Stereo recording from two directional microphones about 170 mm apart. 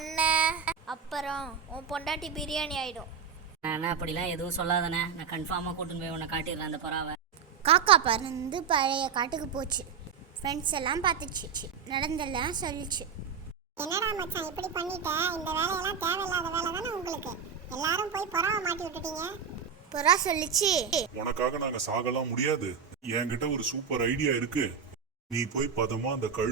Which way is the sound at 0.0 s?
5° right (ahead or behind).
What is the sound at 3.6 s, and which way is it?
Speech, 10° right (ahead or behind).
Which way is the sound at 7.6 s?
35° right (ahead or behind).